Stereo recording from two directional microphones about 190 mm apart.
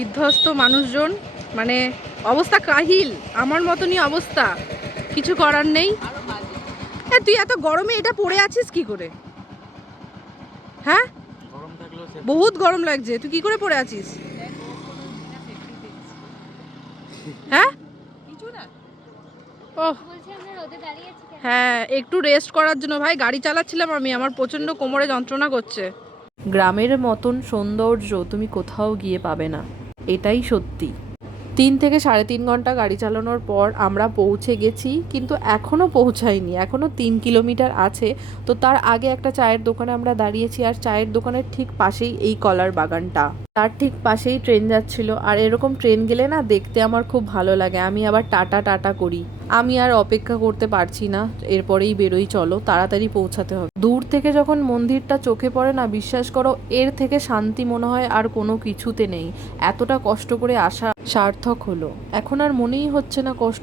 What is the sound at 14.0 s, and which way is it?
Vehicle, 60° left (ahead or behind).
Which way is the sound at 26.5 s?
10° right (ahead or behind).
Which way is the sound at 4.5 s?
60° left (ahead or behind).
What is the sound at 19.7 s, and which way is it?
Speech, 5° left (ahead or behind).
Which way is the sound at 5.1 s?
5° left (ahead or behind).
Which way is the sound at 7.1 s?
10° left (ahead or behind).